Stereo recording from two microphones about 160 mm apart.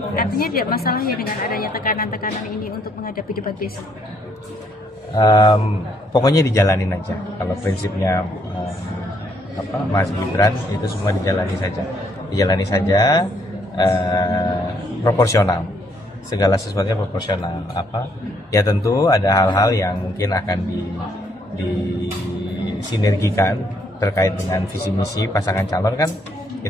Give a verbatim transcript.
Artinya tidak masalah ya dengan adanya tekanan-tekanan ini untuk menghadapi debat besok? Um, pokoknya dijalanin aja. Kalau prinsipnya um, apa Mas Gibran itu semua dijalani saja, dijalani saja uh, proporsional. Segala sesuatunya proporsional. Apa? Ya tentu ada hal-hal yang mungkin akan di disinergikan terkait dengan visi misi pasangan calon kan.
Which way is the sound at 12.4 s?
20° left (ahead or behind).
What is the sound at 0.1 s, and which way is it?
A woman's voice, 70° left (ahead or behind).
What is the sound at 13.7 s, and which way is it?
A man's voice, 25° left (ahead or behind).